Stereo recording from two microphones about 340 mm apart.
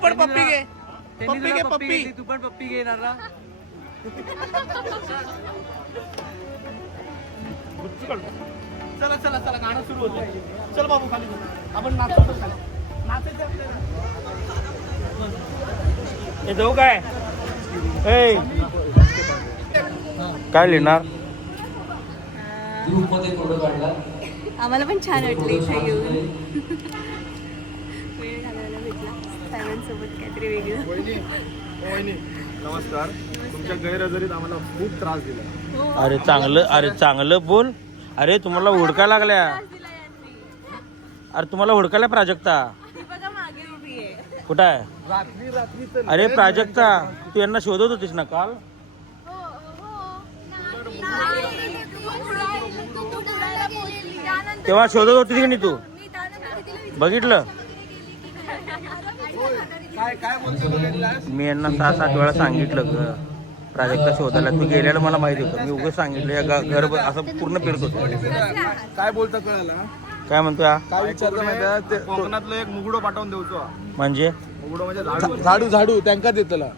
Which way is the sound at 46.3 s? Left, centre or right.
Centre.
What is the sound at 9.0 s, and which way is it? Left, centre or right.
Speech, right.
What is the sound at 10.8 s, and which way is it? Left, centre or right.
Speech, right.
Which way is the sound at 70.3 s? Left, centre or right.
Centre.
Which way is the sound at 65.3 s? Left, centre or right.
Right.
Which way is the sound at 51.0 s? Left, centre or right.
Centre.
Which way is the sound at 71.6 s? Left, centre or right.
Centre.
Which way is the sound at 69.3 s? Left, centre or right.
Left.